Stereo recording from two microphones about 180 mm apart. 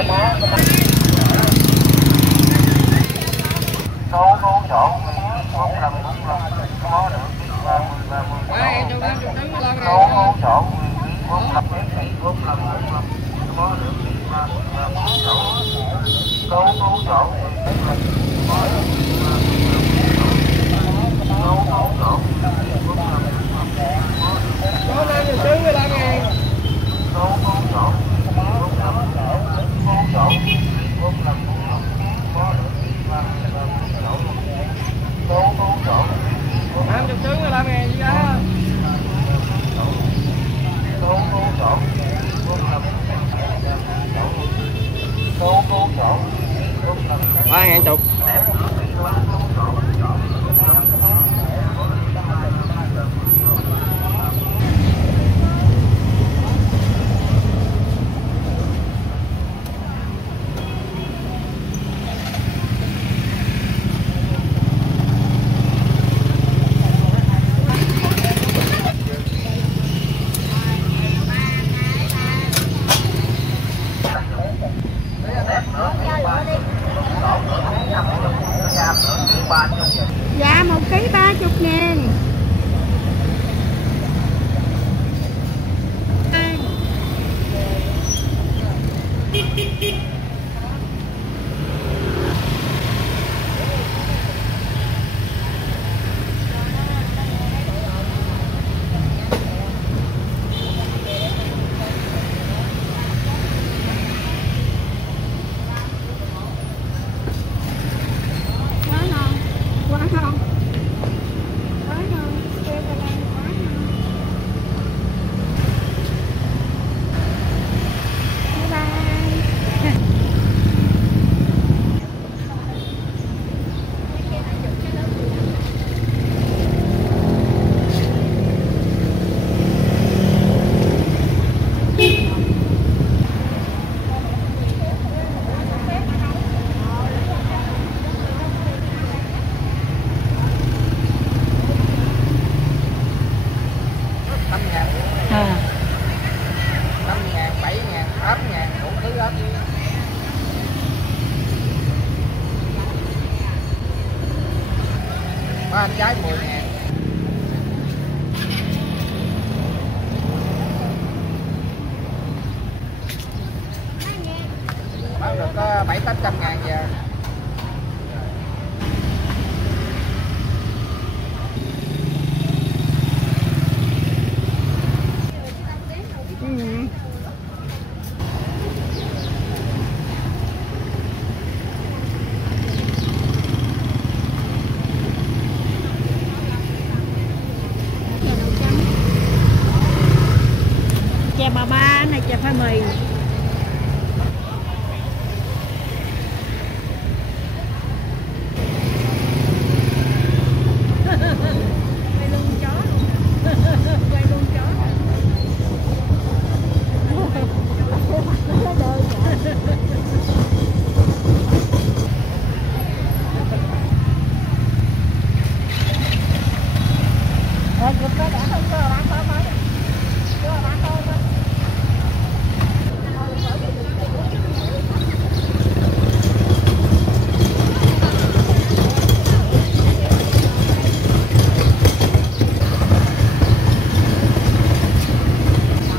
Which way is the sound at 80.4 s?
45° right (ahead or behind).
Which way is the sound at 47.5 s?
10° right (ahead or behind).